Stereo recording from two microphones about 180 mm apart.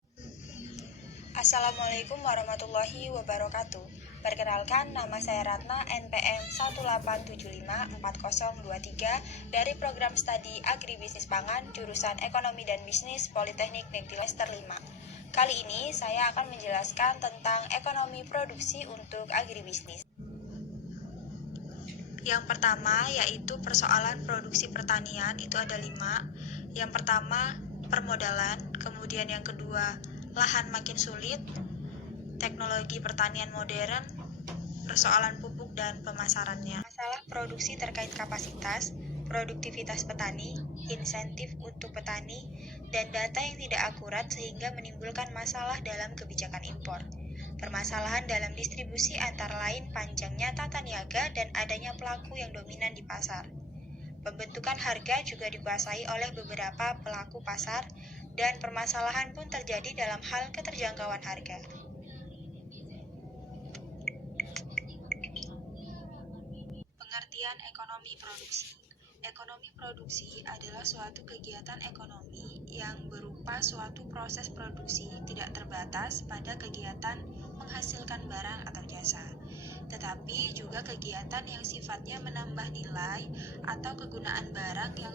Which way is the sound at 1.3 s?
40° left (ahead or behind).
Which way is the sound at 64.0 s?
Centre (ahead or behind).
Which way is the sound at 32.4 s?
45° left (ahead or behind).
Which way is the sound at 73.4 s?
15° right (ahead or behind).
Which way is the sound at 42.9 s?
Centre (ahead or behind).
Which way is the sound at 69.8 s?
15° right (ahead or behind).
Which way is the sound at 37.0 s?
Centre (ahead or behind).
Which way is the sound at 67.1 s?
20° right (ahead or behind).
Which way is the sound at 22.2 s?
40° left (ahead or behind).